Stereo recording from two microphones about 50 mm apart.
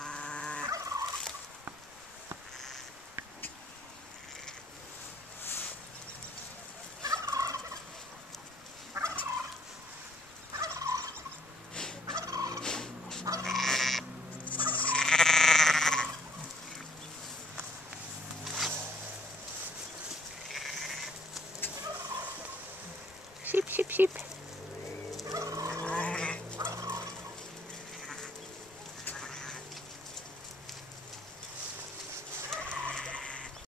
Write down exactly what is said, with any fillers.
Sheep, sheep, sheep.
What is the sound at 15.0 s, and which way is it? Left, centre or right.
Sheep, centre.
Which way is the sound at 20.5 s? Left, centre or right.
Centre.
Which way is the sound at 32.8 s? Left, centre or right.
Left.